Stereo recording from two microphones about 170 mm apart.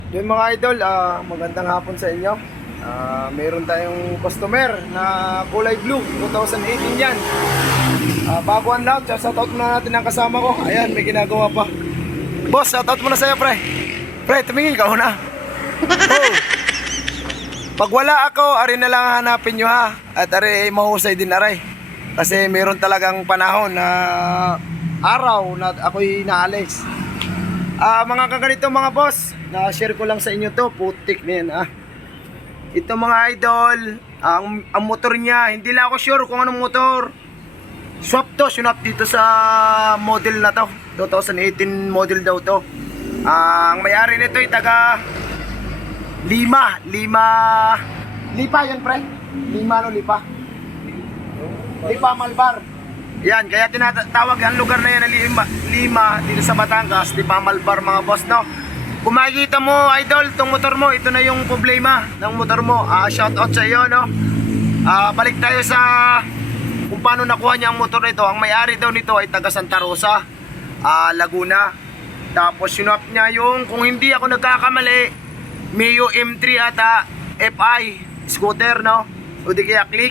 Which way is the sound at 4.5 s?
5° right (ahead or behind).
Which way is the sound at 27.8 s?
Centre (ahead or behind).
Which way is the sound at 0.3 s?
5° right (ahead or behind).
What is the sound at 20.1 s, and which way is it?
Speech, 15° right (ahead or behind).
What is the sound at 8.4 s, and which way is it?
Speech, 10° right (ahead or behind).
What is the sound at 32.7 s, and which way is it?
Speech, 20° right (ahead or behind).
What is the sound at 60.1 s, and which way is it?
A man's voice, 5° right (ahead or behind).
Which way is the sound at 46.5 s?
5° right (ahead or behind).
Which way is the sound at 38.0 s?
10° right (ahead or behind).